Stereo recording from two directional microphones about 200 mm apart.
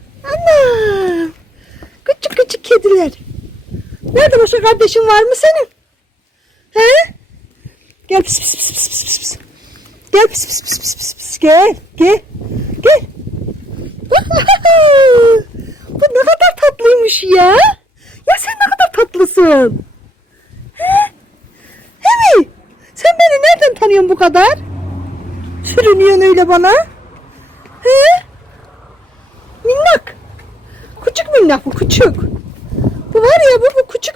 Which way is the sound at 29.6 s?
10° left (ahead or behind).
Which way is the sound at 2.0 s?
Centre (ahead or behind).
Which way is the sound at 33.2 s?
Centre (ahead or behind).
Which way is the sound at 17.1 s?
5° right (ahead or behind).